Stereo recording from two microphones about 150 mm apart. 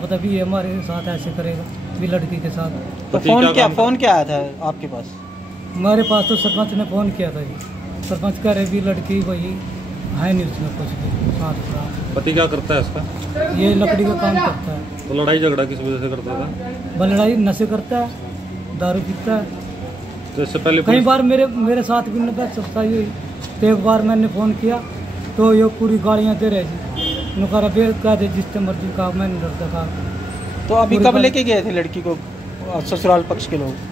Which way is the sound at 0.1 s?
10° right (ahead or behind).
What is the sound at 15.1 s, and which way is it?
A man's voice, 35° right (ahead or behind).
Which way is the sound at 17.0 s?
5° right (ahead or behind).